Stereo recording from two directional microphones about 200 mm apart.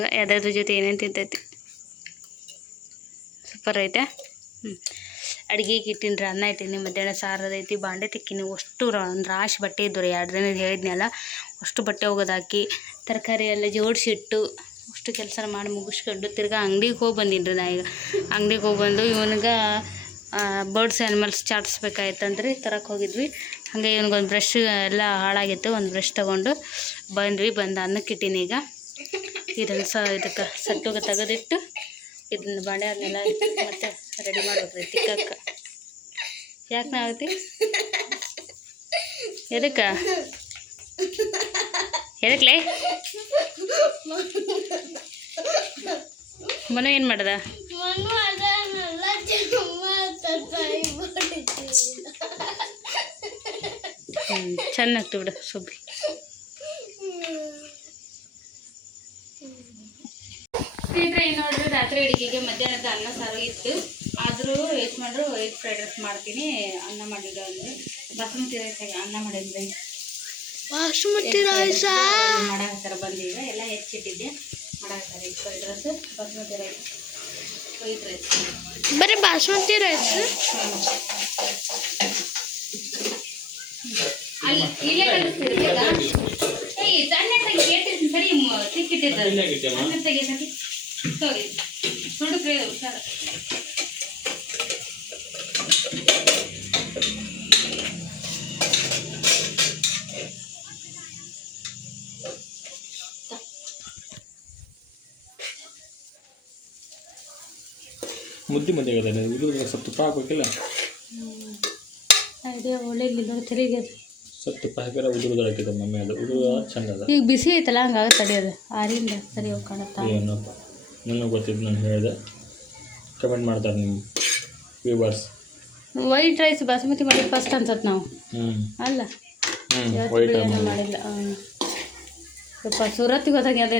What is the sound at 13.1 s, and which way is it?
Speech, 25° left (ahead or behind).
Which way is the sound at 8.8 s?
10° left (ahead or behind).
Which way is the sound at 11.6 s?
15° left (ahead or behind).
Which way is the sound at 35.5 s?
55° right (ahead or behind).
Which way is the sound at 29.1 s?
55° right (ahead or behind).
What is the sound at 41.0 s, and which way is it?
Speech, 15° right (ahead or behind).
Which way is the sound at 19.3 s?
15° right (ahead or behind).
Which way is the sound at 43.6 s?
25° right (ahead or behind).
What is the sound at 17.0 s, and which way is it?
Speech, 25° left (ahead or behind).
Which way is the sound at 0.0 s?
5° left (ahead or behind).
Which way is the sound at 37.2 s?
55° right (ahead or behind).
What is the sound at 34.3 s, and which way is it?
Speech, 55° right (ahead or behind).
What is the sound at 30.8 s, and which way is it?
Speech, 10° left (ahead or behind).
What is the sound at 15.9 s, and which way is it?
Speech, 10° right (ahead or behind).